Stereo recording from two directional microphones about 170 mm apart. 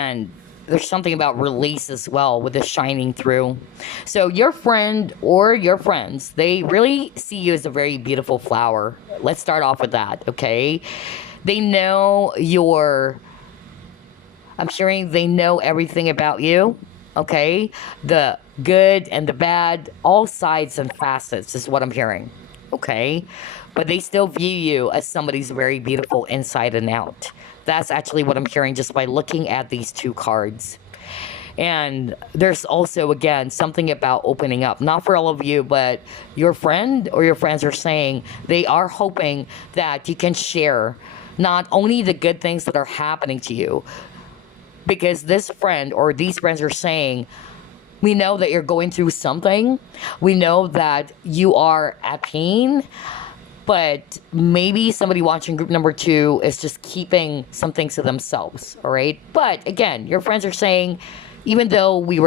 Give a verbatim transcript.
And there's something about release as well with the shining through. So your friend or your friends, they really see you as a very beautiful flower. Let's start off with that, okay? They know your, I'm sure they know everything about you, okay? The good and the bad, all sides and facets is what I'm hearing, okay? But they still view you as somebody's very beautiful inside and out. That's actually what I'm hearing just by looking at these two cards. And there's also, again, something about opening up. Not for all of you, but your friend or your friends are saying they are hoping that you can share not only the good things that are happening to you, because this friend or these friends are saying, we know that you're going through something. We know that you are at pain. But maybe somebody watching group number two is just keeping some things to themselves, all right? But again, your friends are saying, even though we were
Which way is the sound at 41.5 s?
35° left (ahead or behind).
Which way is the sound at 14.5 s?
35° left (ahead or behind).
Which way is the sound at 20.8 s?
35° left (ahead or behind).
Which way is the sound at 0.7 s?
40° left (ahead or behind).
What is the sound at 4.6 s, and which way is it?
Speech, 20° left (ahead or behind).